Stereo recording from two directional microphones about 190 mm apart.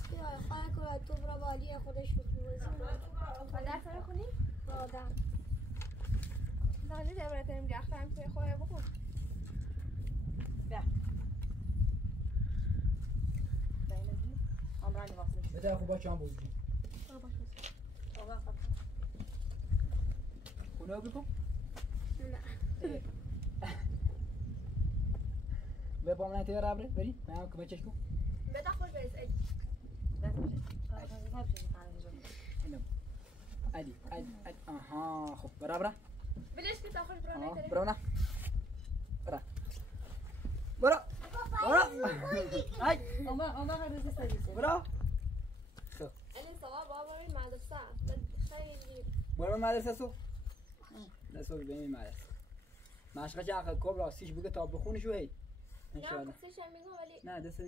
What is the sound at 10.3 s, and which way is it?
Walk, 10° right (ahead or behind).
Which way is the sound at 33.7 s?
10° right (ahead or behind).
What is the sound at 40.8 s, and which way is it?
A woman's voice, 15° right (ahead or behind).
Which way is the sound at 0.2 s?
25° left (ahead or behind).